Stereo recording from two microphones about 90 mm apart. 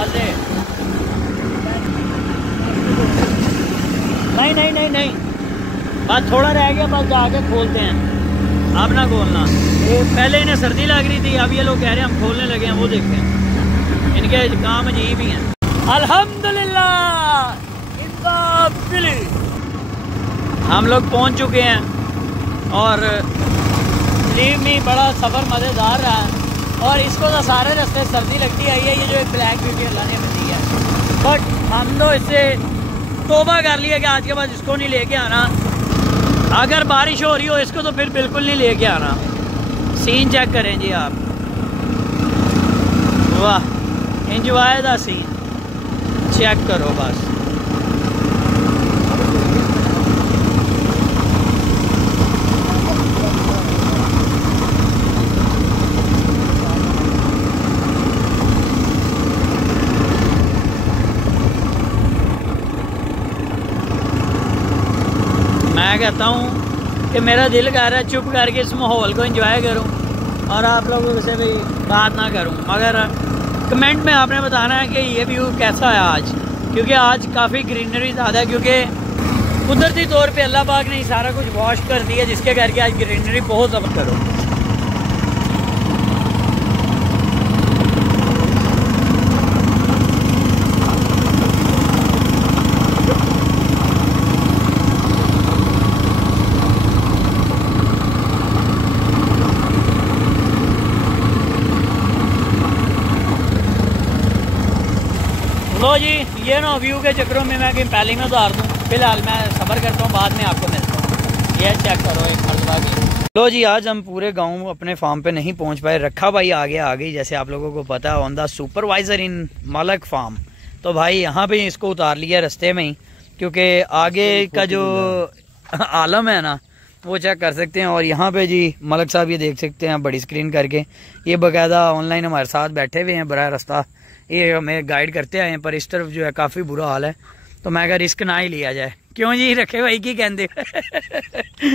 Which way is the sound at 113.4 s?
10° right (ahead or behind).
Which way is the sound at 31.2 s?
30° left (ahead or behind).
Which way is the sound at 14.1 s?
Centre (ahead or behind).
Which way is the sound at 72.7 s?
15° left (ahead or behind).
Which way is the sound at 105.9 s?
10° left (ahead or behind).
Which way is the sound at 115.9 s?
5° right (ahead or behind).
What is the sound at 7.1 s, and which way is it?
Speech, 60° left (ahead or behind).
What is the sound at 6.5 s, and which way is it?
Speech, 40° left (ahead or behind).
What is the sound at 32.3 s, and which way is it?
Speech, 15° left (ahead or behind).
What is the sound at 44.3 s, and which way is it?
Speech, 15° left (ahead or behind).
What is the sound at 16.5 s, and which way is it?
Vehicle, 20° left (ahead or behind).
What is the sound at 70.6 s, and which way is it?
Speech, 35° left (ahead or behind).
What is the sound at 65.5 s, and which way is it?
Vehicle, 5° left (ahead or behind).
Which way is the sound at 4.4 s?
30° left (ahead or behind).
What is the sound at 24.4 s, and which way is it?
Speech, 15° left (ahead or behind).